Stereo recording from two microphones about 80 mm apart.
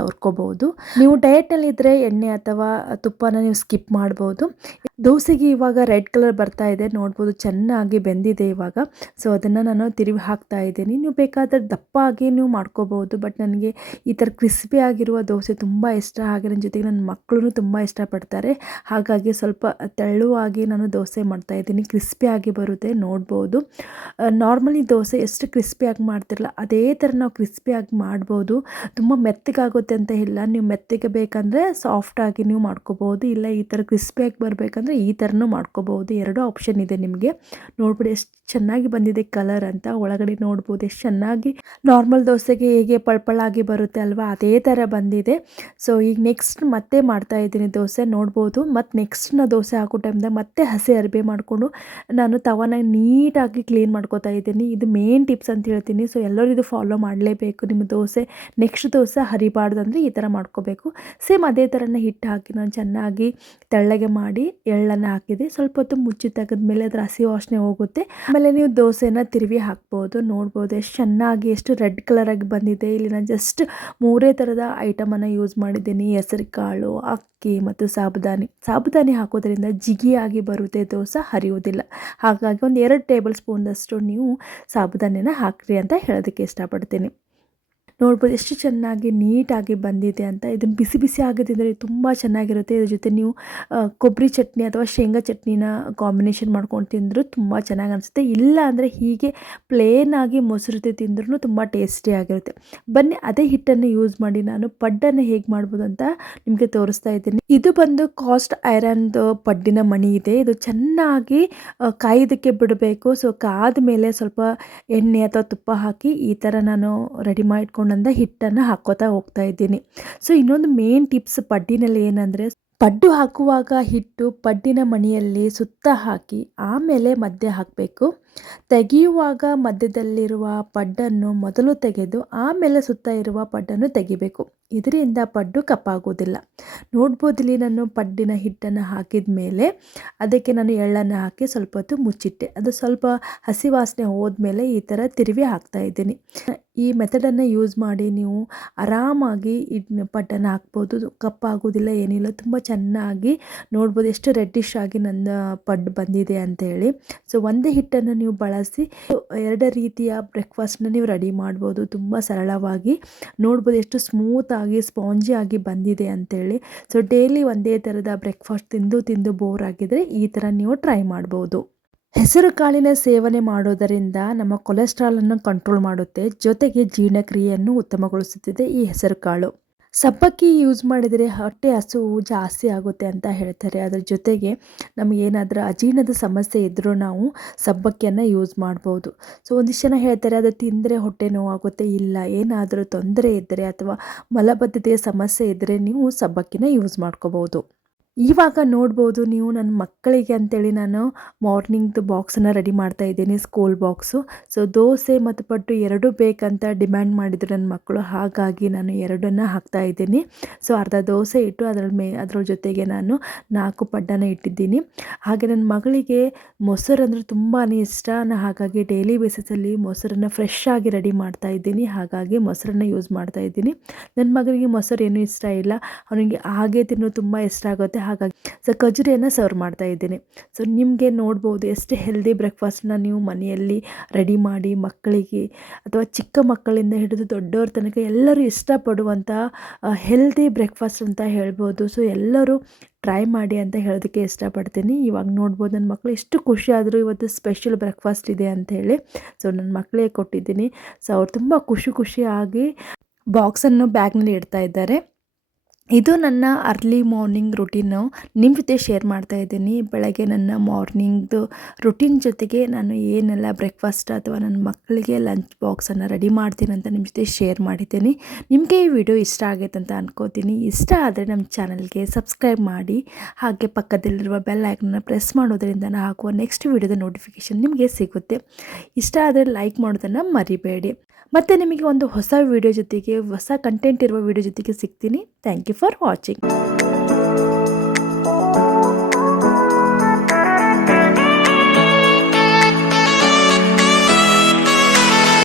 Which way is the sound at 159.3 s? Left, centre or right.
Right.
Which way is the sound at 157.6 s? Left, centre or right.
Right.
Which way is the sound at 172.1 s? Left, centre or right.
Right.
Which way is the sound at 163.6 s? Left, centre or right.
Right.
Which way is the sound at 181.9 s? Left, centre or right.
Right.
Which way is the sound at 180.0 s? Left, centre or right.
Right.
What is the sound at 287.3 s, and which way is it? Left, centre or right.
Music, centre.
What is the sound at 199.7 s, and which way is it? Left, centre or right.
Speech, right.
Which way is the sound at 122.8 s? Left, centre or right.
Right.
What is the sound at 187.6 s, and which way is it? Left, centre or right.
A woman's voice, right.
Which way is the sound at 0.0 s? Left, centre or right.
Right.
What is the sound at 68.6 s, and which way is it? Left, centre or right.
Speech, right.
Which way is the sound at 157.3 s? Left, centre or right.
Right.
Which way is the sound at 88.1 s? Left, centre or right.
Right.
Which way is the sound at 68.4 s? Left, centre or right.
Right.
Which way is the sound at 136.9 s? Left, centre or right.
Right.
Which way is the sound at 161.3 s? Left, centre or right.
Right.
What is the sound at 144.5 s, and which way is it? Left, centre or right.
A woman's voice, right.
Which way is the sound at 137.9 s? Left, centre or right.
Right.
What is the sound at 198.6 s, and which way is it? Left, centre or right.
Speech, right.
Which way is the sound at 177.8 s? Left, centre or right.
Right.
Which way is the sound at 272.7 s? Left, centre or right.
Right.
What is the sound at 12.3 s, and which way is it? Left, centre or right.
Speech, right.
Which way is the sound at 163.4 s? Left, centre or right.
Centre.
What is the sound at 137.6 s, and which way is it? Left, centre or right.
A woman's voice, right.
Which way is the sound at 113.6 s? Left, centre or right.
Right.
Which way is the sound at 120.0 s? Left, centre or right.
Right.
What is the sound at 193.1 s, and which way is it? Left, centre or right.
A woman's voice, right.